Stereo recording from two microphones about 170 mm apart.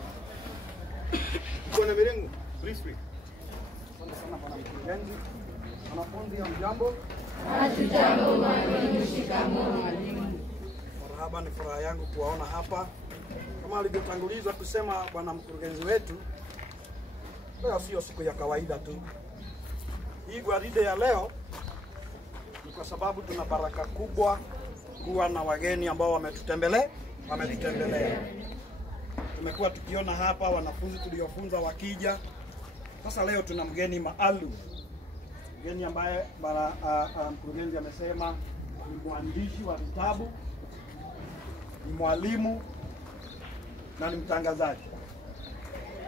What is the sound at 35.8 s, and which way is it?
Speech, 35° left (ahead or behind).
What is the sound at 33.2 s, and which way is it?
A man's voice, 80° left.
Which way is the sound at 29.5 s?
35° left (ahead or behind).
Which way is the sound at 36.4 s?
20° left (ahead or behind).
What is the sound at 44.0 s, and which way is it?
A man's voice, 20° left (ahead or behind).